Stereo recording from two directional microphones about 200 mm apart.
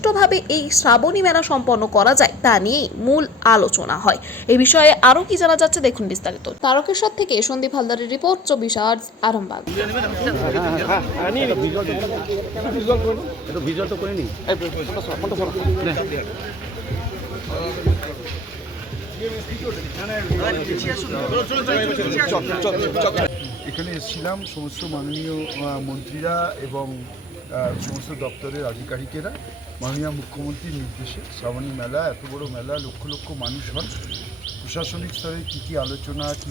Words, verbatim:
সুষ্ঠুভাবে এই শ্রাবণী মেলা সম্পন্ন করা যায় তা নিয়ে মূল আলোচনা হয়। এই বিষয়ে আরো কি জানা যাচ্ছে দেখুন বিস্তারিত। তারকেশ্বর থেকে সন্দীপ হালদারের রিপোর্ট, চব্বিশ আওয়ার্স আরামবাগ। এখানে এসেছিলাম সমস্ত মাননীয় মন্ত্রীরা এবং সমস্ত দপ্তরের আধিকারিকেরা মাননীয় মুখ্যমন্ত্রীর নির্দেশে শ্রাবণী মেলা, এত বড় মেলা, লক্ষ লক্ষ মানুষ হন, প্রশাসনিক স্তরে কী কী আলোচনা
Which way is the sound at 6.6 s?
20° left (ahead or behind).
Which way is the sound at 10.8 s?
10° left (ahead or behind).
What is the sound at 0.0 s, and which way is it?
A woman's voice, 15° left (ahead or behind).